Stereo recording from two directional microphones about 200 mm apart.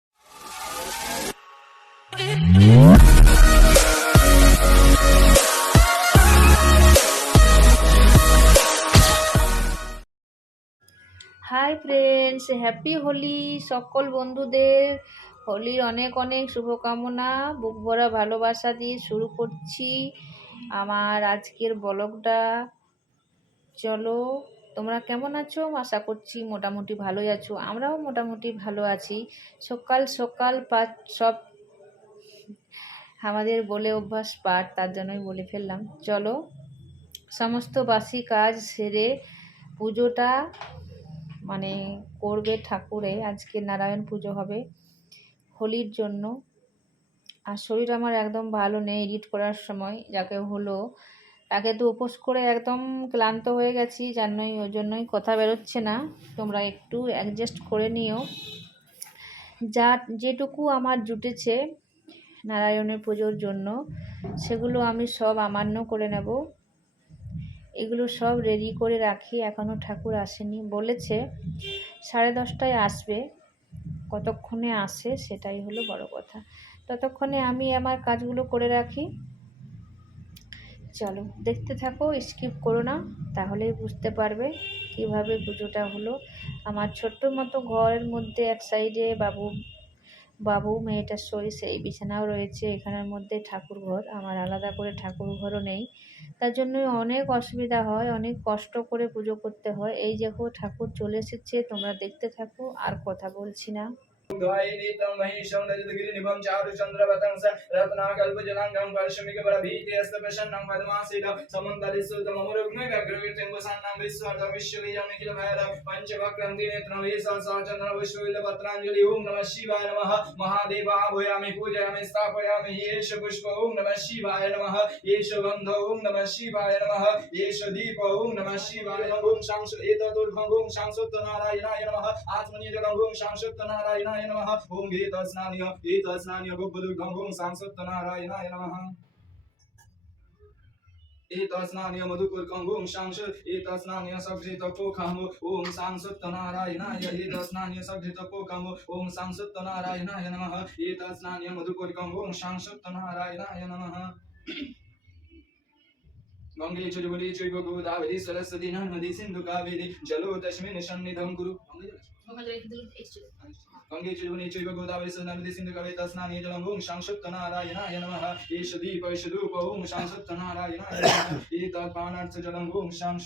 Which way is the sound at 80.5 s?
15° right (ahead or behind).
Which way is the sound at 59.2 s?
15° right (ahead or behind).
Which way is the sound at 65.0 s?
15° right (ahead or behind).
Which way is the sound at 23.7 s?
15° right (ahead or behind).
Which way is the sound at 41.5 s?
15° right (ahead or behind).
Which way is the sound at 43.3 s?
15° right (ahead or behind).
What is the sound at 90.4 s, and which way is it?
A woman's voice, 15° right (ahead or behind).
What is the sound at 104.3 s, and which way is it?
Speech, centre (ahead or behind).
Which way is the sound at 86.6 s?
15° right (ahead or behind).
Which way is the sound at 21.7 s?
20° right (ahead or behind).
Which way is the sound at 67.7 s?
15° right (ahead or behind).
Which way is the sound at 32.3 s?
15° right (ahead or behind).